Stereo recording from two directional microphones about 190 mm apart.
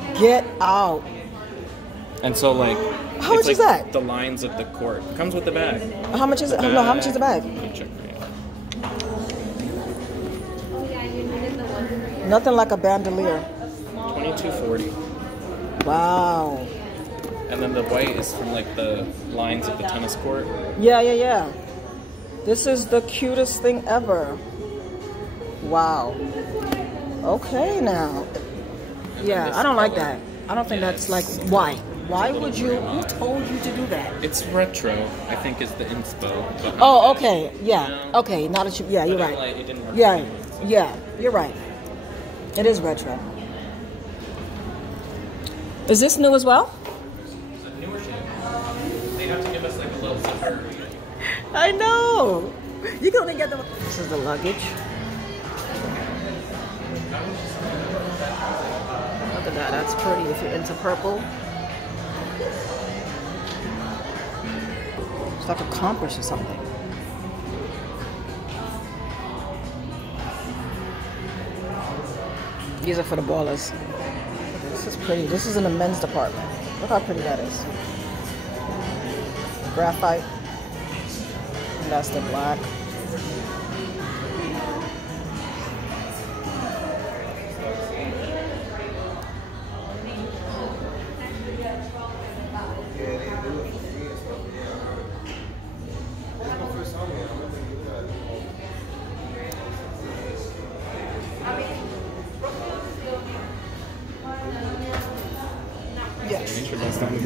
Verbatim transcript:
Get out. And so, like, how much like is that? The lines of the court. It comes with the bag. How much is it? No, how much is the bag? Check for you. Nothing like a bandolier. twenty-two forty. Wow. And then the white is from like the lines of the tennis court. Yeah, yeah, yeah. This is the cutest thing ever. Wow. Okay, now. Yeah, I don't like that. I don't think yeah, that's like, why? Why would you, who told you to do that? It's retro, I think is the inspo. Oh, okay, yeah. You know? Okay, now that you, yeah, you're right. Like, it didn't work yeah, anyway, so. Yeah, you're right. It is retro. Is this new as well? It's a newer shape. They have to give us like a little zipper. I know. You can only get them. This is the luggage. Look at that. That's pretty if you're into purple. It's like a compass or something. These are for the ballers. This is pretty. This is in the men's department. Look how pretty that is. Graphite. And that's the black. Yes.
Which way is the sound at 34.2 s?
35° right (ahead or behind).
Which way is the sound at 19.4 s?
45° right (ahead or behind).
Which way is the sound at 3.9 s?
40° right (ahead or behind).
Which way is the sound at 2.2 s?
25° right (ahead or behind).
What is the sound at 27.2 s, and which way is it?
A woman's voice, 5° left (ahead or behind).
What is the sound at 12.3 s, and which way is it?
A woman's voice, centre (ahead or behind).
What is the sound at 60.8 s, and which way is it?
Speech, 5° left (ahead or behind).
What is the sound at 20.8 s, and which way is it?
A man's voice, 5° left (ahead or behind).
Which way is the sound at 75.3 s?
5° left (ahead or behind).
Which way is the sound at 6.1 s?
Centre (ahead or behind).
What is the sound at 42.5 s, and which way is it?
A woman's voice, 15° left (ahead or behind).